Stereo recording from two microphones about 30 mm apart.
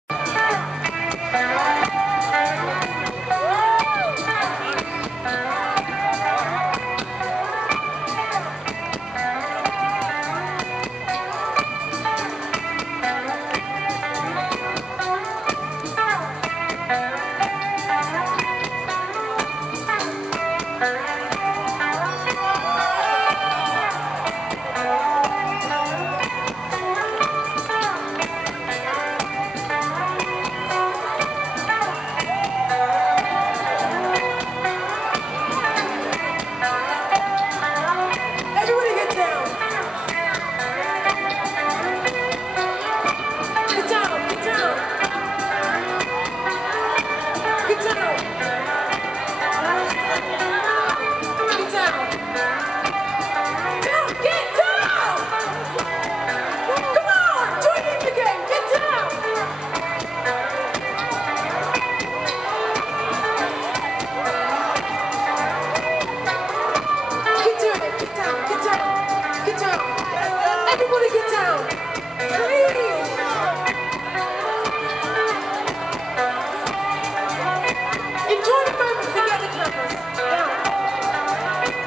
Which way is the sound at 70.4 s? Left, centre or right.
Centre.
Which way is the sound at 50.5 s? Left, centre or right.
Centre.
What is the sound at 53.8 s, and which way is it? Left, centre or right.
Music, centre.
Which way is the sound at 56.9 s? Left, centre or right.
Right.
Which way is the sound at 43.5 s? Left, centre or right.
Right.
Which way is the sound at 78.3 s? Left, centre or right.
Centre.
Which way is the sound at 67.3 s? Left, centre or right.
Centre.